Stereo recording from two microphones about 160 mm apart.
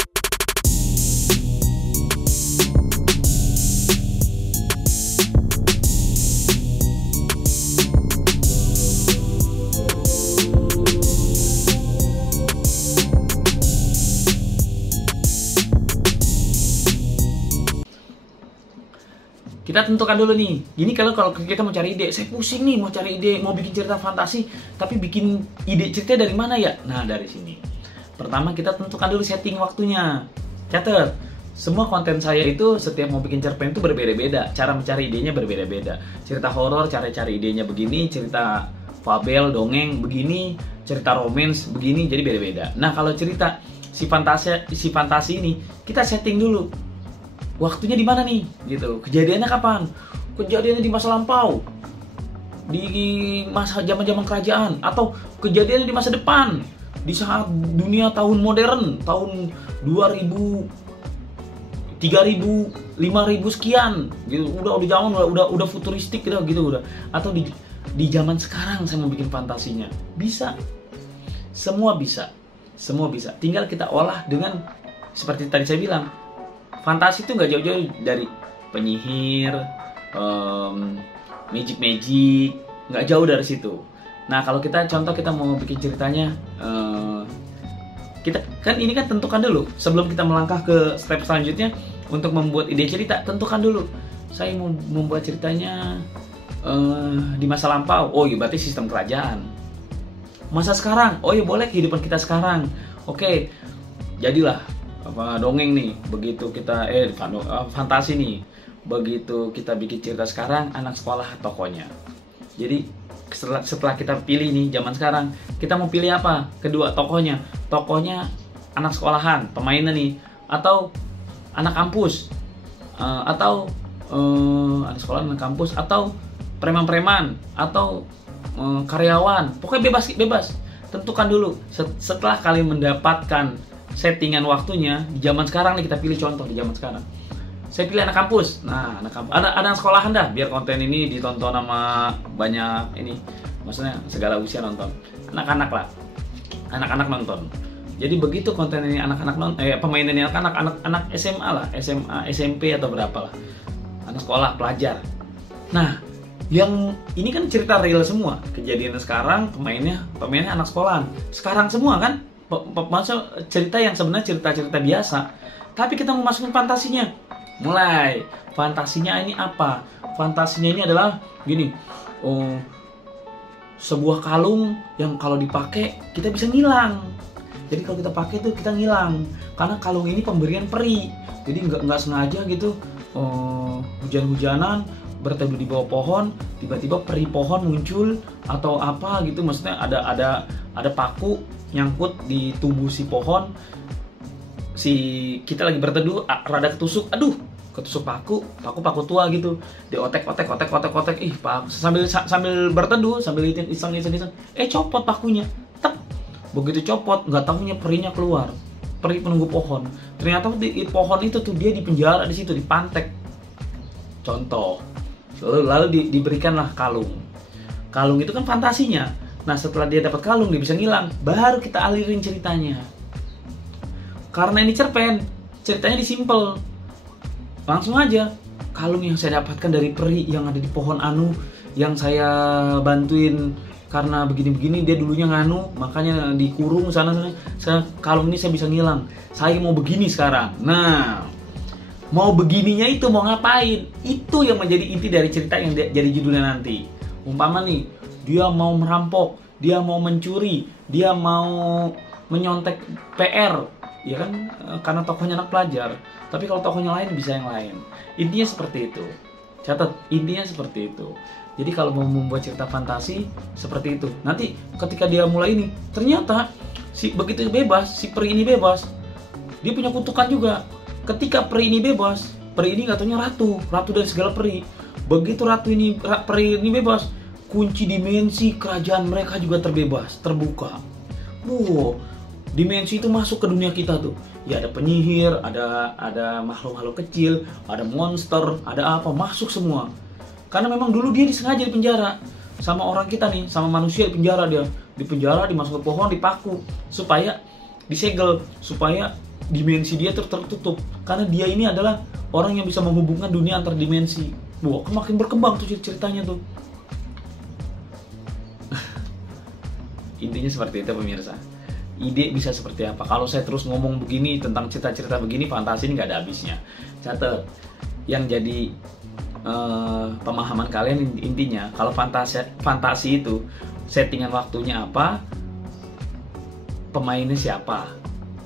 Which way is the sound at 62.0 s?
15° right (ahead or behind).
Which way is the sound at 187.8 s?
15° right (ahead or behind).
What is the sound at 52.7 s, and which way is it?
Speech, 10° right (ahead or behind).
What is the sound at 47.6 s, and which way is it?
Speech, 10° right (ahead or behind).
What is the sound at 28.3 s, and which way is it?
Speech, 10° right (ahead or behind).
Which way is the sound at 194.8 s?
10° right (ahead or behind).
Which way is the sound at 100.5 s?
10° right (ahead or behind).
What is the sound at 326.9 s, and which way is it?
Speech, 10° right (ahead or behind).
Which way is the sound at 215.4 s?
15° right (ahead or behind).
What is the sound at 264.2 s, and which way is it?
Speech, 15° right (ahead or behind).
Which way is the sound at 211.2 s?
10° right (ahead or behind).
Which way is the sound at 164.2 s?
10° right (ahead or behind).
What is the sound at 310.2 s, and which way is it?
Speech, 10° right (ahead or behind).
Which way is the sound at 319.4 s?
10° right (ahead or behind).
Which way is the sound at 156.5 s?
10° right (ahead or behind).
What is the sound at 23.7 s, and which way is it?
Speech, 10° right (ahead or behind).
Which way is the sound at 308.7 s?
15° right (ahead or behind).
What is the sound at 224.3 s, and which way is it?
Speech, 15° right (ahead or behind).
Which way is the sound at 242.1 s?
15° right (ahead or behind).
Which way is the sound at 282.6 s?
10° right (ahead or behind).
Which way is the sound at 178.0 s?
20° right (ahead or behind).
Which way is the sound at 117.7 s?
10° right (ahead or behind).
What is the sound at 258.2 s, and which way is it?
Speech, 10° right (ahead or behind).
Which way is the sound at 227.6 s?
10° right (ahead or behind).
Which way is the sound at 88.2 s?
10° right (ahead or behind).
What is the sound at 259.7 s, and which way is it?
Speech, 10° right (ahead or behind).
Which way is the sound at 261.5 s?
15° right (ahead or behind).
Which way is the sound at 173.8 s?
10° right (ahead or behind).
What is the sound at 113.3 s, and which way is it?
Speech, 10° right (ahead or behind).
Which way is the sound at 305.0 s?
10° right (ahead or behind).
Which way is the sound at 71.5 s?
15° right (ahead or behind).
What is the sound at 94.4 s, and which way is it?
Speech, 10° right (ahead or behind).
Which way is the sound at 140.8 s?
10° right (ahead or behind).